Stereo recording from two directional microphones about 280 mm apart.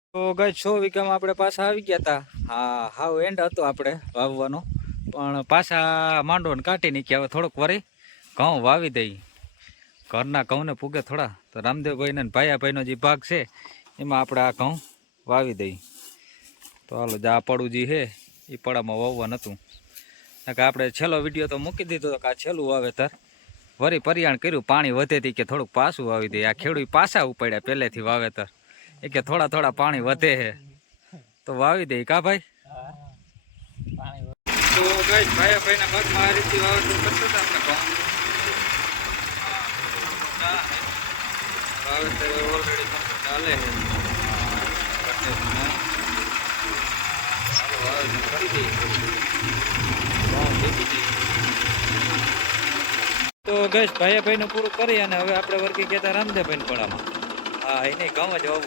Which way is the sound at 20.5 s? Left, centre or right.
Centre.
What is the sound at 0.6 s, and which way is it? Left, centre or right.
Speech, centre.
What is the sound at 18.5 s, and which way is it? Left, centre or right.
Speech, centre.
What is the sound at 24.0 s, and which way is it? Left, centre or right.
Speech, left.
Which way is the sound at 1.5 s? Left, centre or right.
Centre.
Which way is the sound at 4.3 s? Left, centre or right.
Left.